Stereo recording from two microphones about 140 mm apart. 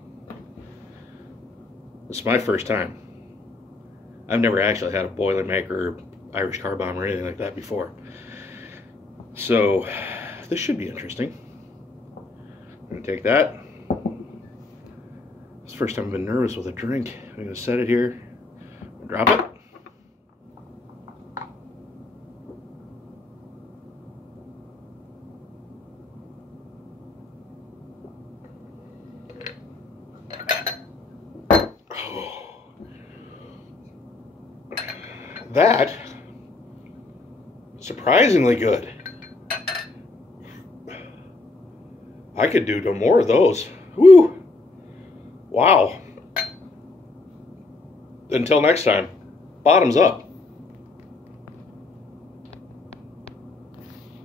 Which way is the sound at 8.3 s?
15° right (ahead or behind).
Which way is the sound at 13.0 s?
20° right (ahead or behind).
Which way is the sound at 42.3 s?
55° left (ahead or behind).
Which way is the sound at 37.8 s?
55° left (ahead or behind).